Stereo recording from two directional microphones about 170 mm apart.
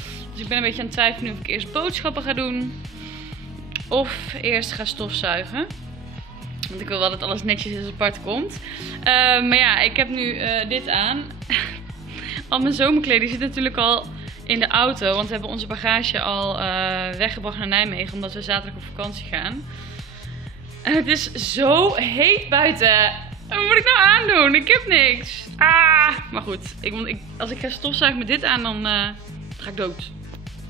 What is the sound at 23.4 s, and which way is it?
A woman's voice, centre (ahead or behind).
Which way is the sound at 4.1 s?
5° right (ahead or behind).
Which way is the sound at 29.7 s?
15° right (ahead or behind).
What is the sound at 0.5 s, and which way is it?
Speech, 15° right (ahead or behind).